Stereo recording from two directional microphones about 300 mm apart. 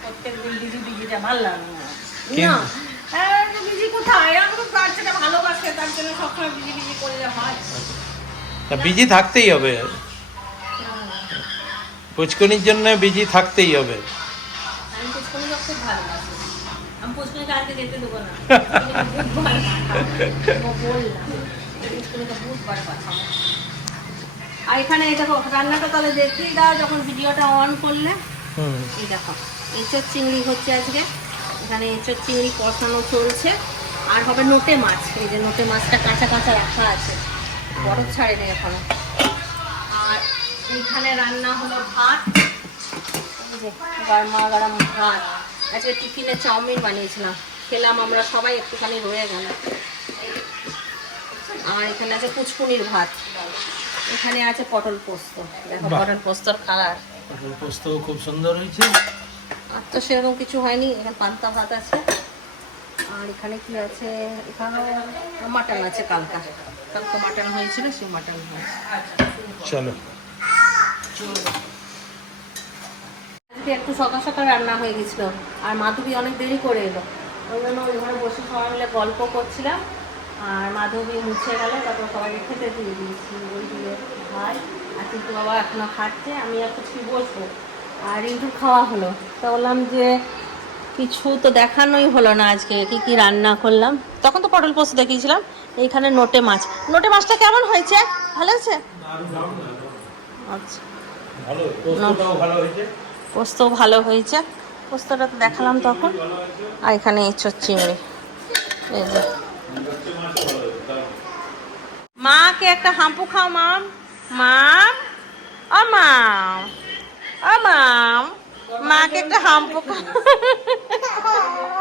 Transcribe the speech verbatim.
প্রত্যেকদিন বিজি বিজিটা ভালো লাগে না আর বিজি কোথায় আমি তো বাচ্চাটা ভালোবাসে তার জন্য সবসময় বিজি বিজি করলে হয় তা বিজি থাকতেই হবে পুচকুনির জন্য বিজি থাকতেই হবে আমি পুচকুনিকে খুব ভালোবাসি আমি পুচকুনিকে আজকে যেতে দেবো না বললাম পুচকুনিকে বুধবার পাঠাবো আর এখানে এই দেখো রান্নাটা তাহলে দেখিয়ে দাও যখন ভিডিওটা অন করলে এই দেখো এঁচোড় চিংড়ি হচ্ছে আজকে এখানে এঁচোড় চিংড়ি কষানো চলছে আর হবে নোটে মাছ এই যে নোটে মাছটা কাঁচা কাঁচা রাখা আছে বরফ ছাড়েনি এখনো আর এইখানে রান্না হলো ভাত এই যে গরমা গরম ভাত আজকে টিফিনে চাউমিন বানিয়েছিলাম খেলাম আমরা সবাই একটুখানি রয়ে গেল আর এখানে আছে পুচকুনির ভাত এখানে আছে পটল পোস্ত দেখো পটল পোস্তর কালার পটল পোস্ত খুব সুন্দর হয়েছে আর তো সেরকম কিছু হয়নি এখানে পান্তা ভাত আছে আর এখানে কি আছে এখানে মাটন আছে কালকা কালকা মাটন হয়েছিল সেই মাটন হয়েছে চলো আজকে একটু সকাল সকাল রান্না হয়ে গেছিল আর মাধবী অনেক দেরি করে এলো ওই জন্য ওই ঘরে বসে সবাই মিলে গল্প করছিলাম আর মাধবী মুছে গেল তারপর সবাই খেতে দিয়ে দিয়েছি ওই দিয়ে ভাই আর কিন্তু বাবা এখনও খাচ্ছে আমি এখন কি বসবো আর রিন্টুর খাওয়া হলো তা বললাম যে কিছু তো দেখানোই হলো না আজকে কি কি রান্না করলাম তখন তো পটল পোস্ত দেখিয়েছিলাম এইখানে নোটে মাছ নোটে মাছটা কেমন হয়েছে ভালো হয়েছে আচ্ছা ভালো পোস্তটাও ভালো হয়েছে পোস্তও ভালো হয়েছে পোস্তটা তো দেখালাম তখন আর এখানে এঁচোড় চিংড়ি এই যে মাকে একটা হাম্পু খাও মাম মাম ও মাম ও মাম মাকে একটা হাম্পু খাও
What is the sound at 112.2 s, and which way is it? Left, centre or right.
Speech, centre.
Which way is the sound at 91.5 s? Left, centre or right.
Right.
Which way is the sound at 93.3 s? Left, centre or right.
Centre.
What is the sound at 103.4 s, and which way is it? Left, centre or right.
A woman's voice, right.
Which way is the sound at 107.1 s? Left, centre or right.
Centre.